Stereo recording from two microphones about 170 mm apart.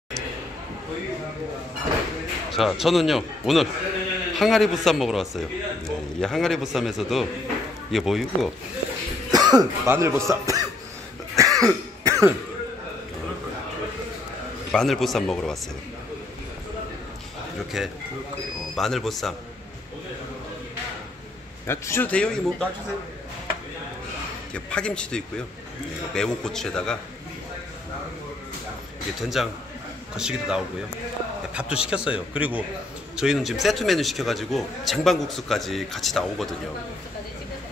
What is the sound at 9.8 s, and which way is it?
A man's voice, 15° right (ahead or behind).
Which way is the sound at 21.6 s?
15° left (ahead or behind).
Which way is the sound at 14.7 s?
Centre (ahead or behind).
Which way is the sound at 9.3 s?
25° right (ahead or behind).